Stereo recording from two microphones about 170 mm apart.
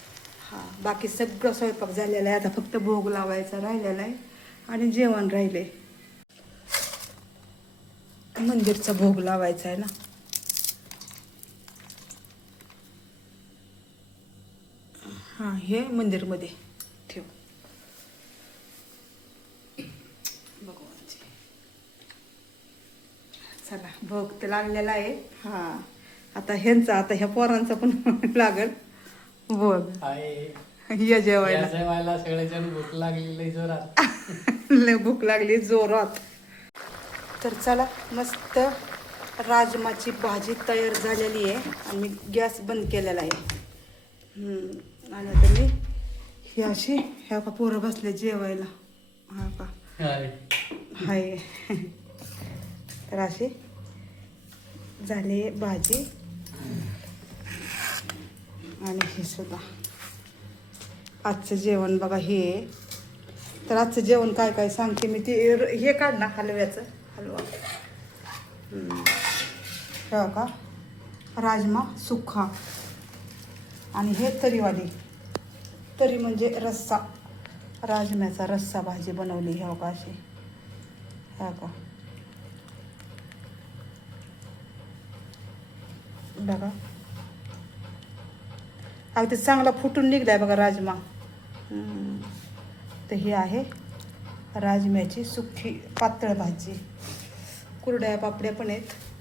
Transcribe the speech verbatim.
हां बाकी सगळं स्वयंपाक झालेला आहे, आता फक्त भोग लावायचा राहिलेला आहे आणि जेवण राहिले. मंदिरचा भोग लावायचा आहे ना. हां हे मंदिरमध्ये ठेव भगवानचे. चला भोग तर लागलेला आहे. हां आता ह्यांचा आता ह्या पोरांचा पण लागल भोग. या जेवायला जेवायला सगळ्याजण भूक लागली जोरात. लय भूक लागली जोरात. तर चला मस्त राजमाची भाजी तयार झालेली आहे आणि मी गॅस बंद केलेला आहे. आणि आता मी ही अशी ह्या का पोरं बसले जेवायला. हा का हाय. तर अशी झाली भाजी आणि हे सुद्धा आजचं जेवण बघा हे. तर आजचं जेवण काय काय सांगते मी. ते हे काढ ना हलव्याचं हलवा. हे का राजमा सुक्का आणि हे तरीवाली तरी म्हणजे रस्सा राजम्याचा रस्सा भाजी बनवली. ह्या का अशी ह्या का बघा अगदी चांगला फुटून निघलाय बघा राजमा. तर ही आहे राजम्याची सुक्की पातळ भाजी. कुरड्या पापड्या पण आहेत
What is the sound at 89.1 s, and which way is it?
A woman's voice, 10° right (ahead or behind).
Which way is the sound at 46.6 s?
Centre (ahead or behind).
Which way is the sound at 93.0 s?
10° right (ahead or behind).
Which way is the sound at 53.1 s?
10° left (ahead or behind).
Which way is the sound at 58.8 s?
5° left (ahead or behind).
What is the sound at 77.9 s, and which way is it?
A woman's voice, 10° right (ahead or behind).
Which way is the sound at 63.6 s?
5° right (ahead or behind).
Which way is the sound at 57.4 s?
20° right (ahead or behind).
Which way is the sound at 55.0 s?
10° left (ahead or behind).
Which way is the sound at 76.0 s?
25° right (ahead or behind).